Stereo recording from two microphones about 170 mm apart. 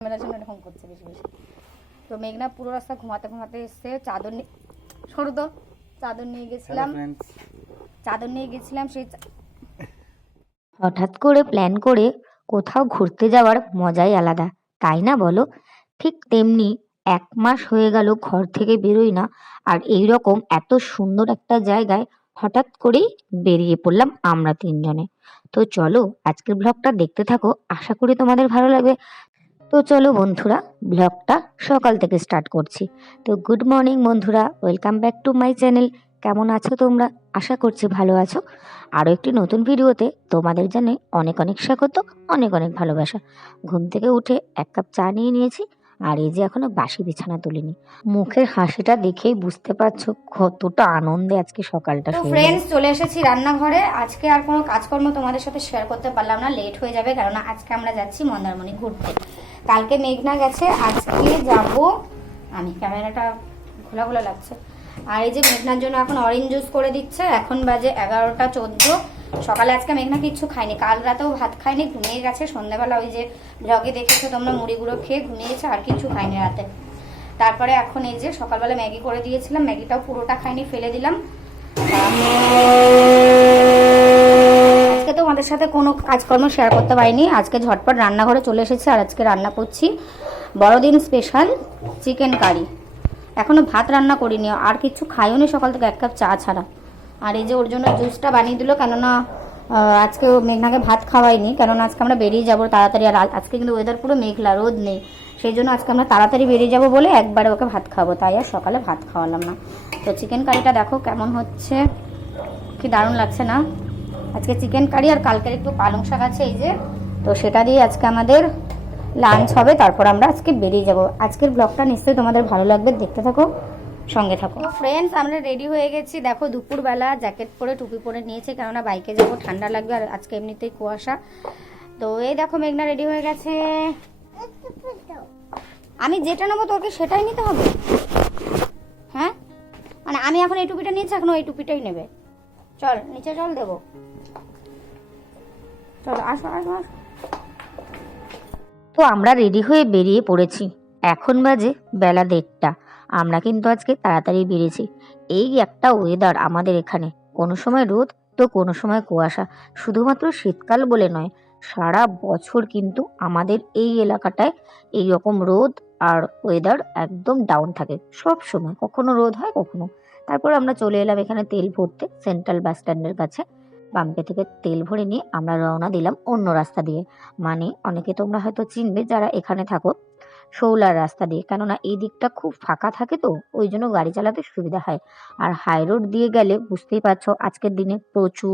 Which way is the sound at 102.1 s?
Centre (ahead or behind).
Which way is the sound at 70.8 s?
Centre (ahead or behind).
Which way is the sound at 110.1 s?
5° left (ahead or behind).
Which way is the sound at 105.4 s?
10° left (ahead or behind).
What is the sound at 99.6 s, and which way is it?
A woman's voice, 20° left (ahead or behind).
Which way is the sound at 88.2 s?
10° right (ahead or behind).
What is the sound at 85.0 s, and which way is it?
A woman's voice, 5° right (ahead or behind).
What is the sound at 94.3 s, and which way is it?
A woman's voice, centre (ahead or behind).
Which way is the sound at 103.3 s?
5° left (ahead or behind).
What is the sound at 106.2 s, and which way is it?
A woman's voice, 5° left (ahead or behind).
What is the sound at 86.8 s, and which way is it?
A woman's voice, 5° left (ahead or behind).